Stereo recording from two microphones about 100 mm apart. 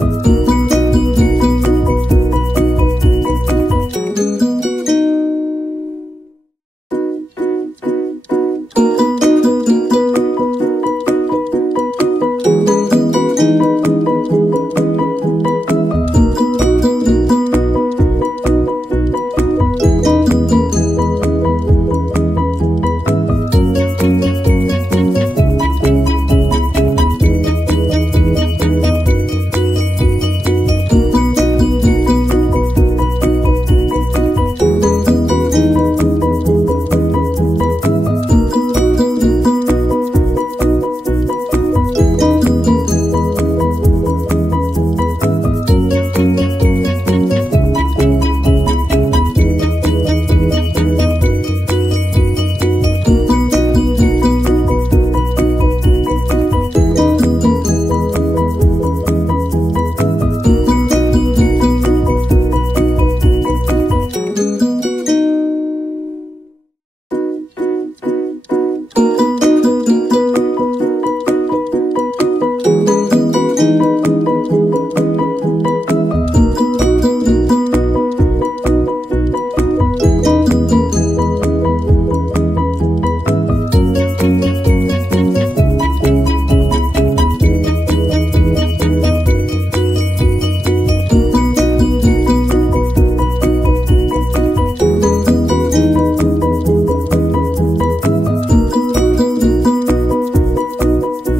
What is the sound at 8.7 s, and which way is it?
Music, 10° right (ahead or behind).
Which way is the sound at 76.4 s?
5° right (ahead or behind).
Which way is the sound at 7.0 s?
15° left (ahead or behind).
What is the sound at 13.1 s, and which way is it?
Music, centre (ahead or behind).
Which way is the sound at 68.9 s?
10° right (ahead or behind).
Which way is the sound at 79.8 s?
Centre (ahead or behind).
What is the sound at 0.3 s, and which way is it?
Music, centre (ahead or behind).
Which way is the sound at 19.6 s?
Centre (ahead or behind).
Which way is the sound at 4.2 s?
5° right (ahead or behind).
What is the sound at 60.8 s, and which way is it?
Music, centre (ahead or behind).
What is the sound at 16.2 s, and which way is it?
Music, 5° right (ahead or behind).